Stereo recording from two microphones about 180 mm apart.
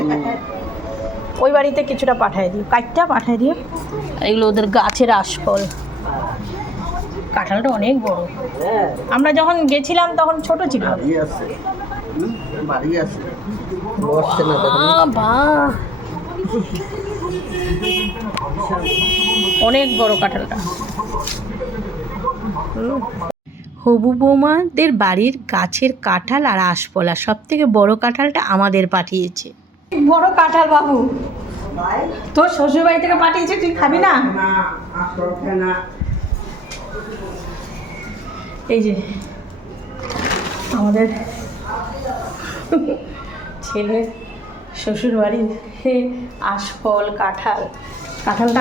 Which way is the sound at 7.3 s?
5° left (ahead or behind).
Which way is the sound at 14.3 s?
35° left (ahead or behind).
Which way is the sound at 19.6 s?
5° left (ahead or behind).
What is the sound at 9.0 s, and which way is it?
A woman's voice, 5° left (ahead or behind).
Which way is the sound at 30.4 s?
Centre (ahead or behind).